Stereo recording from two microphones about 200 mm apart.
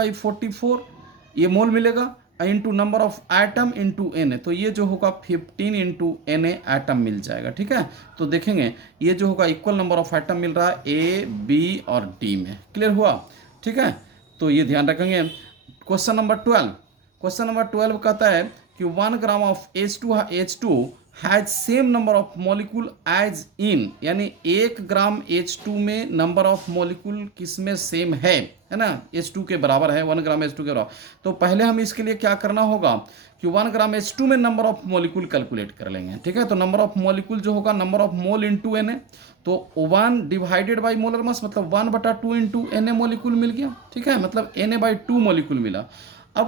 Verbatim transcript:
By forty four, ये मोल मिलेगा, into number of atom into N A, तो ये जो होगा fifteen into N A atom मिल जाएगा। ठीक है, तो देखेंगे ये जो होगा इक्वल नंबर ऑफ एटम मिल रहा है ए, बी और डी में। क्लियर हुआ? ठीक है, तो ये ध्यान रखेंगे। Question number twelve, question number twelve कहता है कि one gram of H two H two has same number of molecule as in, यानी एक ग्राम एच टू में नंबर ऑफ मॉलिक्यूल किसमें सेम है, है ना, एच टू के बराबर है, वन ग्राम एच टू के बराबर। तो पहले हम इसके लिए क्या करना होगा कि वन ग्राम एच टू में नंबर ऑफ मॉलिक्यूल कैलकुलेट कर लेंगे। ठीक है, तो नंबर ऑफ मॉलिक्यूल जो होगा number of mole into N A, तो one divided by molar mass, मतलब वन बटा two into N A molecule मिल गया। ठीक है, मतलब N A by two molecule मिला। अब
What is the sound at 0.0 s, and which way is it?
Speech, 55° right (ahead or behind).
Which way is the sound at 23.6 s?
55° right (ahead or behind).